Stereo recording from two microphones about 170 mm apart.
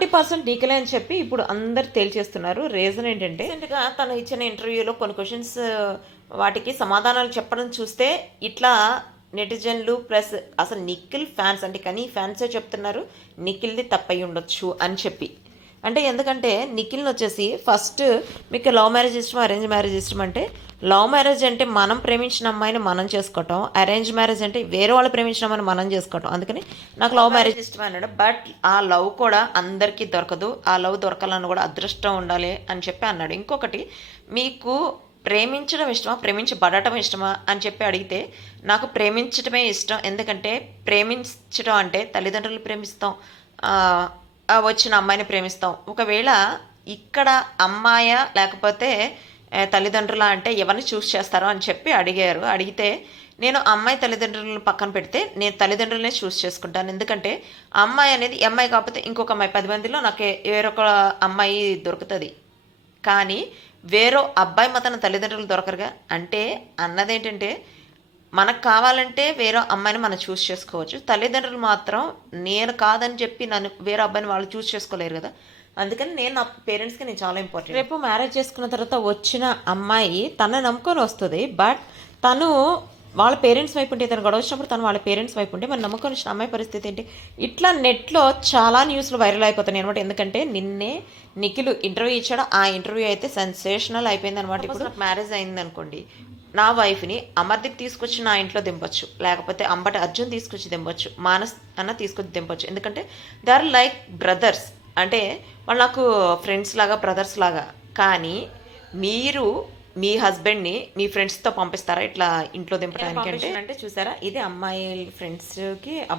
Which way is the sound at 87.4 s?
10° right (ahead or behind).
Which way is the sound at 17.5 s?
20° right (ahead or behind).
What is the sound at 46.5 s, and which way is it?
A woman's voice, 5° right (ahead or behind).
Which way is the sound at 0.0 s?
15° right (ahead or behind).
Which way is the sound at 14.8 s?
5° right (ahead or behind).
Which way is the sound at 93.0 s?
Centre (ahead or behind).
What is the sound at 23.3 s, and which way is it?
A woman's voice, 5° right (ahead or behind).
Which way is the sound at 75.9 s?
15° right (ahead or behind).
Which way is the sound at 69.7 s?
Centre (ahead or behind).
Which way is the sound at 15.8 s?
10° right (ahead or behind).